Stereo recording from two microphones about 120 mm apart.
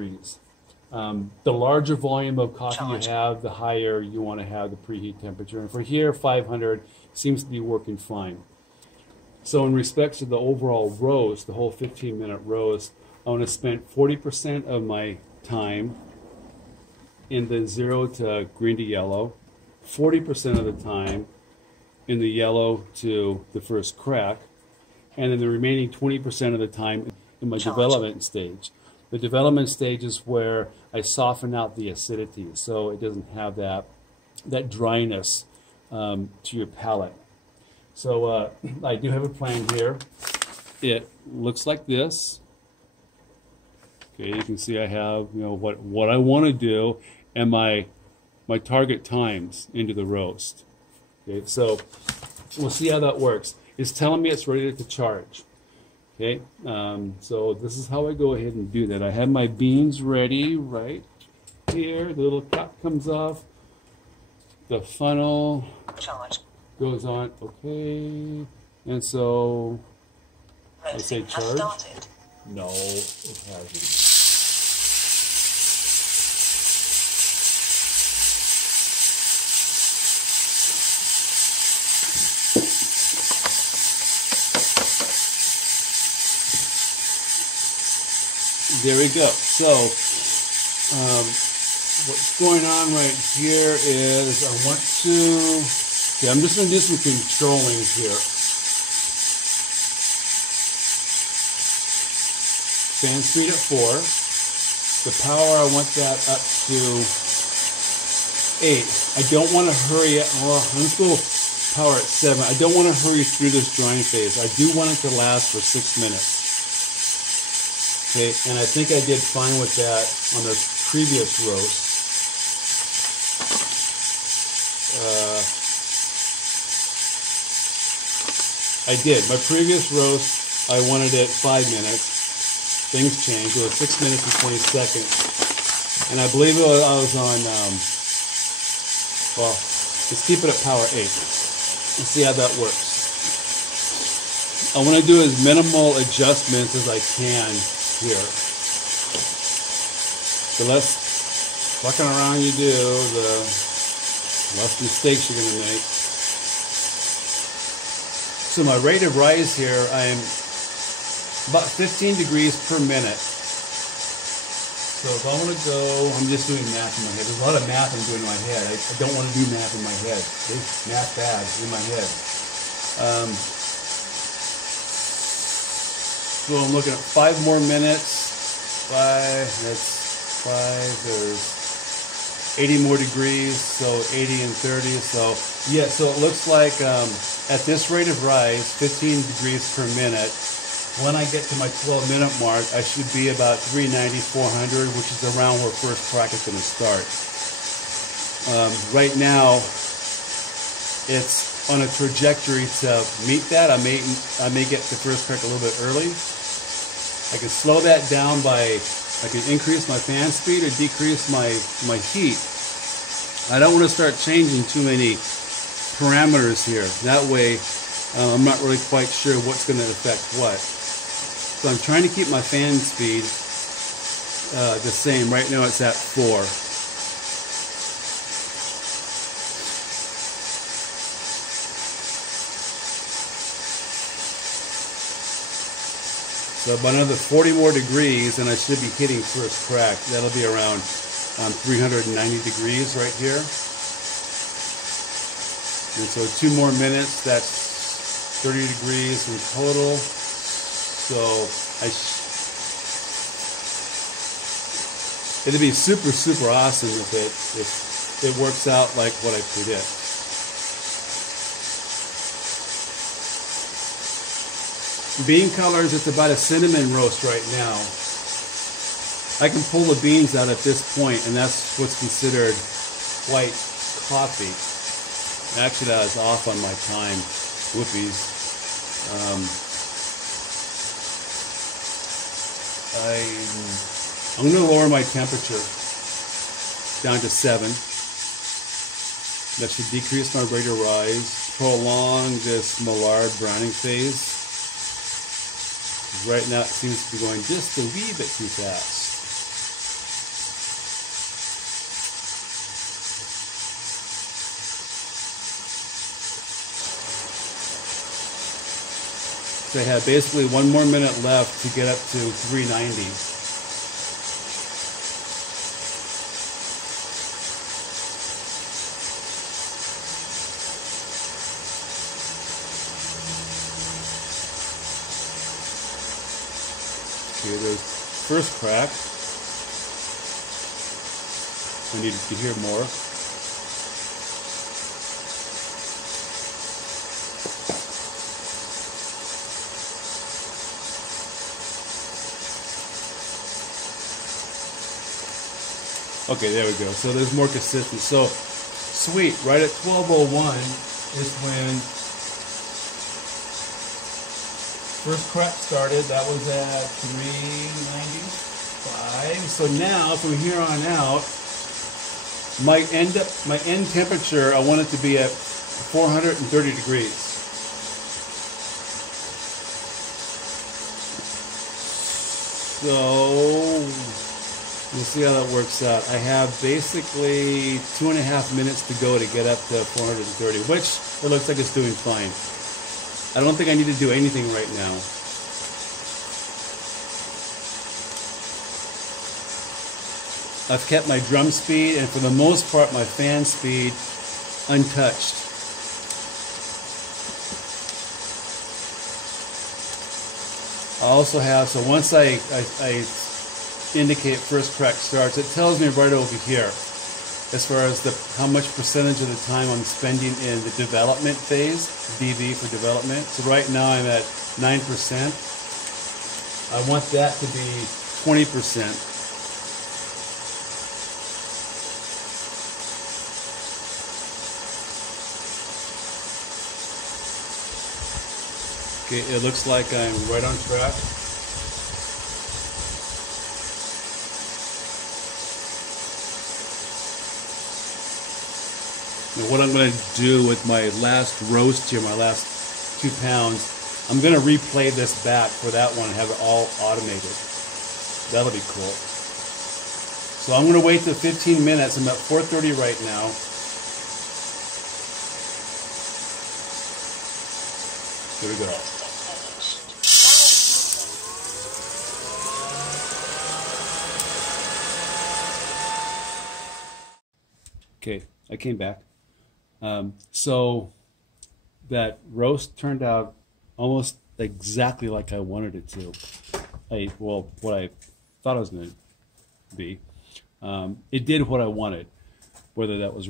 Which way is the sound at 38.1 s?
45° left (ahead or behind).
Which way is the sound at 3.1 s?
50° left (ahead or behind).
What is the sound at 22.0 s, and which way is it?
Speech, 90° left.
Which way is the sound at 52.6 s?
65° left (ahead or behind).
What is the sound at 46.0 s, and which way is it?
Speech, 90° left.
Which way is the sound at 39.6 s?
35° left (ahead or behind).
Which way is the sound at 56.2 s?
70° left (ahead or behind).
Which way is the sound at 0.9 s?
45° left (ahead or behind).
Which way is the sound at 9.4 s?
80° left.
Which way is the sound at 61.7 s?
65° left (ahead or behind).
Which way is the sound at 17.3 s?
70° left (ahead or behind).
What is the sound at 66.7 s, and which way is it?
Speech, 60° left (ahead or behind).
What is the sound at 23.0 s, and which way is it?
Speech, 75° left (ahead or behind).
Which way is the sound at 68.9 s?
45° left (ahead or behind).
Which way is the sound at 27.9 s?
50° left (ahead or behind).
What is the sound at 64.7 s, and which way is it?
Speech, 90° left.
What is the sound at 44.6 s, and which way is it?
Speech, 90° left.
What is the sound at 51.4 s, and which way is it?
Speech, 30° left (ahead or behind).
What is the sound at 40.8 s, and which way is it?
Speech, 75° left (ahead or behind).